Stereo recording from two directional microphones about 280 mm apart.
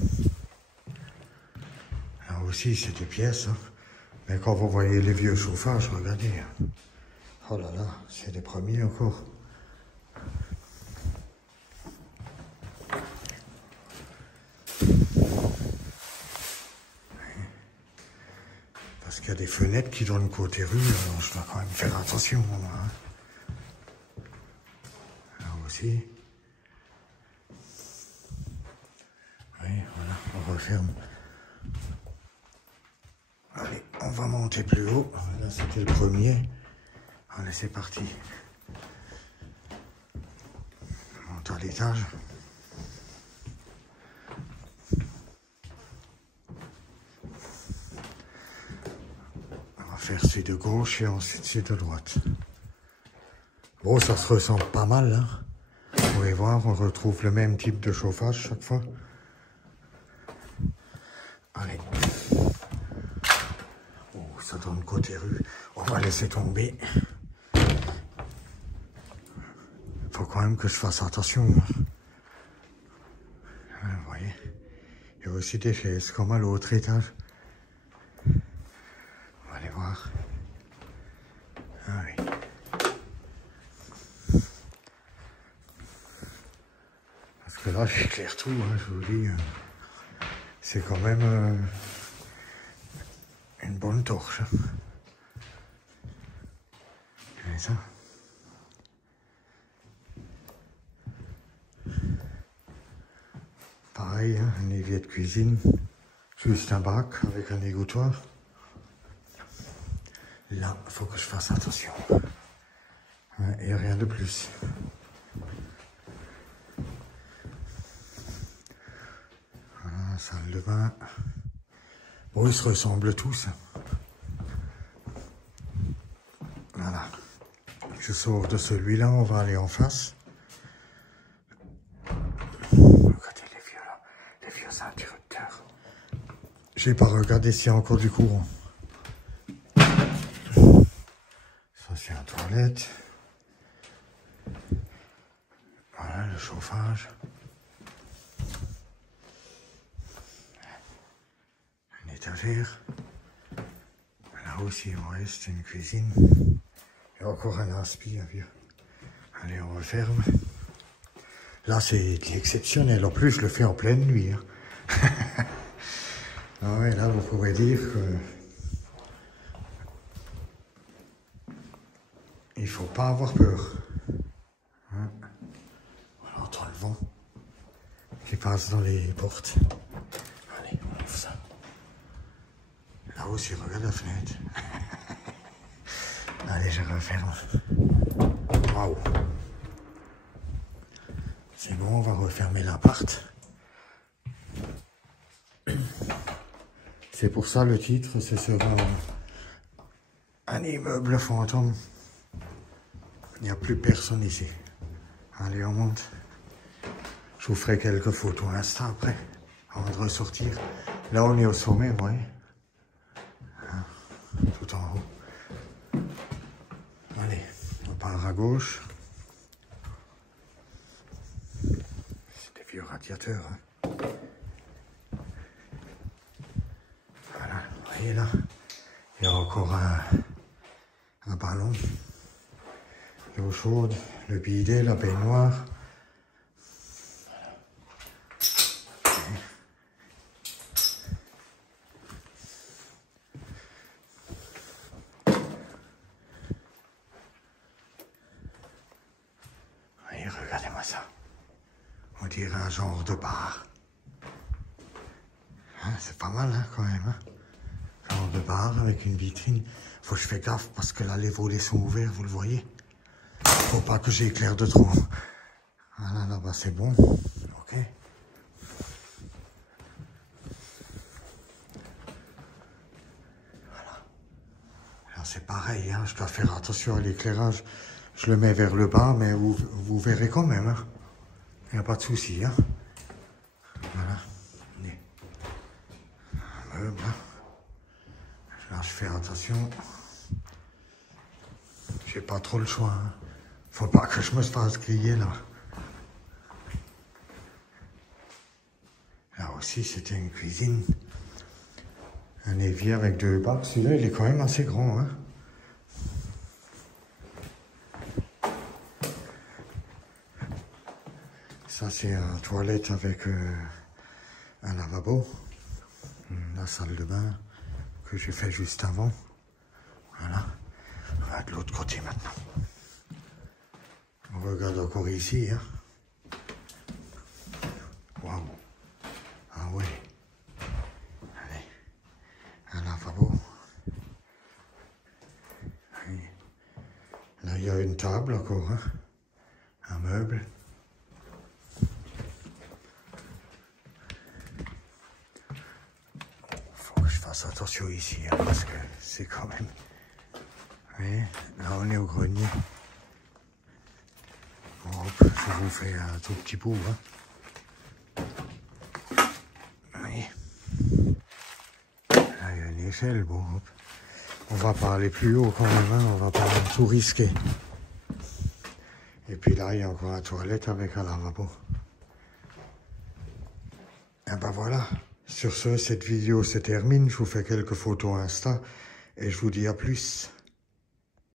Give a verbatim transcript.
Alors aussi, c'est des pièces. Hein. Mais quand vous voyez les vieux chauffages, regardez. Oh là là, c'est les premiers encore. Parce qu'il y a des fenêtres qui donnent côté rue, alors je dois quand même faire attention. Hein. Là aussi. Oui, voilà, on referme. Allez, on va monter plus haut. Là, c'était le premier. Allez, c'est parti. On monte à l'étage. On va faire celui de gauche et ensuite celui de droite. Bon, ça se ressemble pas mal, hein. Vous pouvez voir, on retrouve le même type de chauffage chaque fois. Allez. Oh, ça donne côté rue. On va laisser tomber. Faut quand même que je fasse attention. Vous voyez, il y a aussi des chaises comme à l'autre étage. On va aller voir. Ah oui. Parce que là, j'éclaire tout, hein, je vous dis. C'est quand même euh, une bonne torche. Et ça. Pareil, hein, un évier de cuisine, juste un bac avec un égouttoir. Là, il faut que je fasse attention. Et rien de plus. Voilà, salle de bain. Bon, ils se ressemblent tous. Voilà. Je sors de celui-là, on va aller en face. J'ai pas regardé s'il y a encore du courant. Ça, c'est une toilette. Voilà, le chauffage. Une étagère. Là aussi, on reste une cuisine. Il y a encore un aspi à vieux. Allez, on referme. Là, c'est exceptionnel. En plus, je le fais en pleine nuit. Hein. Ah ouais, là, vous pourrez dire que il faut pas avoir peur. Hein? On entend le vent qui passe dans les portes. Allez, on ouvre ça. Là aussi, regarde la fenêtre. Allez, je referme. Waouh. C'est bon, on va refermer l'appart. C'est pour ça le titre, c'est sur un, un immeuble fantôme. Il n'y a plus personne ici. Allez, on monte. Je vous ferai quelques photos Insta après, avant de ressortir. Là, on est au sommet, vous voyez. Tout en haut. Allez, on part à gauche. C'est des vieux radiateurs. Hein. Voilà, vous voyez là, il y a encore un, un ballon. L'eau chaude, le bidet, la baignoire. Regardez-moi ça. On dirait un genre de bar. Hein, c'est pas mal, hein, quand même. Hein. Genre de bar avec une vitrine. Faut que je fais gaffe parce que là, les volets sont ouverts, vous le voyez. Faut pas que j'éclaire de trop. Voilà, là-bas, c'est bon. Ok. Voilà. Alors, c'est pareil, hein. Je dois faire attention à l'éclairage. Je le mets vers le bas, mais vous, vous verrez quand même. Hein. Il n'y a pas de souci. Hein. Voilà. Un meuble. Là, je fais attention. J'ai pas trop le choix. Hein. Faut pas que je me fasse griller là. Là aussi, c'était une cuisine. Un évier avec deux bacs. Celui-là, il est quand même assez grand. Hein. Ça, c'est une toilette avec euh, un lavabo. La salle de bain que j'ai fait juste avant. Voilà. On va de l'autre côté maintenant. On regarde encore ici. Hein. Waouh. Ah oui. Allez. Un lavabo. Oui. Là, il y a une table encore. Hein. Un meuble. Attention ici, hein, parce que c'est quand même... Oui, là on est au grenier. Bon, hop, je vous fais un tout petit bout. Hein. Oui. Là il y a une échelle, bon, hop. On va pas aller plus haut quand même, hein, on va pas tout risquer. Et puis là il y a encore une toilette avec un lavabo. Et ben voilà. Sur ce, cette vidéo se termine. Je vous fais quelques photos Insta et je vous dis à plus.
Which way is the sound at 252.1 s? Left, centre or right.
Centre.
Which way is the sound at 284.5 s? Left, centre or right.
Centre.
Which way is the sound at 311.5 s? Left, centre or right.
Centre.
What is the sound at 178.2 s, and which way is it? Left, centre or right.
Speech, centre.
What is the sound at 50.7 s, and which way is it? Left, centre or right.
Speech, centre.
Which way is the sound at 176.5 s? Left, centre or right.
Centre.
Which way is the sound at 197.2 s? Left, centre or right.
Centre.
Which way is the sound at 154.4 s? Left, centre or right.
Centre.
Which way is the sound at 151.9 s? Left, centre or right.
Centre.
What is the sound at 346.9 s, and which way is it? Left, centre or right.
Speech, centre.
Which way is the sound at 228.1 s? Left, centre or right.
Centre.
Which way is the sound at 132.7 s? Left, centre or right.
Centre.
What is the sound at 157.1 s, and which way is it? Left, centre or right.
A man's voice, centre.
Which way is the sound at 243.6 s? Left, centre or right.
Centre.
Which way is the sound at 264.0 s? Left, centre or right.
Centre.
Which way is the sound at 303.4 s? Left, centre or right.
Centre.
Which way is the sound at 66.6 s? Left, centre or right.
Centre.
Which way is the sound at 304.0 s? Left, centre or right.
Centre.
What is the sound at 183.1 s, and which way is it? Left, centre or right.
Speech, centre.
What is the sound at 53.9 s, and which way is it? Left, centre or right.
Speech, centre.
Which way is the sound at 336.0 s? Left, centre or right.
Centre.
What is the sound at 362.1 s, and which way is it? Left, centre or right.
Arrow, centre.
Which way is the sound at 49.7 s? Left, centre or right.
Centre.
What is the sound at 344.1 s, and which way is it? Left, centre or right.
Horse, centre.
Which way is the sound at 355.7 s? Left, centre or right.
Centre.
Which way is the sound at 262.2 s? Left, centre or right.
Centre.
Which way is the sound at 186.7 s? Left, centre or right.
Centre.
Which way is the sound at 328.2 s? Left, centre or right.
Centre.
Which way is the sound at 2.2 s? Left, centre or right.
Centre.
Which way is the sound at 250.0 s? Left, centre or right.
Centre.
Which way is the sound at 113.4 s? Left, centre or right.
Centre.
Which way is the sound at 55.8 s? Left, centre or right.
Centre.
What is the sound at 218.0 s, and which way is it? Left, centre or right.
Speech, centre.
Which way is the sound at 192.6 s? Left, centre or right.
Centre.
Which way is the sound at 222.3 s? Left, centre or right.
Centre.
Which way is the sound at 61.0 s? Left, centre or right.
Centre.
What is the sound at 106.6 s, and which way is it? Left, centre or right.
Speech, centre.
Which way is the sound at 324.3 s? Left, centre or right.
Centre.